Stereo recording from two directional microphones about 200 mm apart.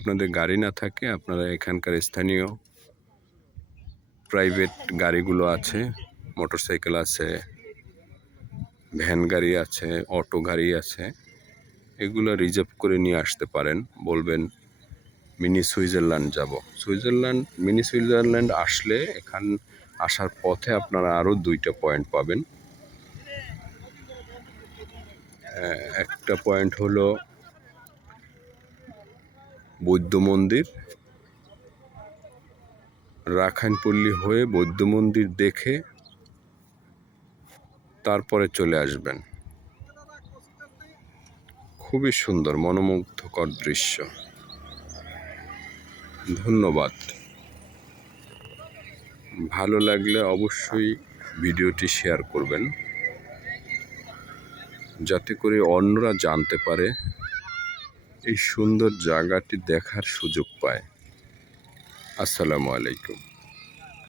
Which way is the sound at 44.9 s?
45° right (ahead or behind).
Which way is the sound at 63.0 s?
45° left (ahead or behind).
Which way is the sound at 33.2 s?
15° right (ahead or behind).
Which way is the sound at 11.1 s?
60° left (ahead or behind).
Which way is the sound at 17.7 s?
5° left (ahead or behind).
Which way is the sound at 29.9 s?
15° right (ahead or behind).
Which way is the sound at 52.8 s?
45° right (ahead or behind).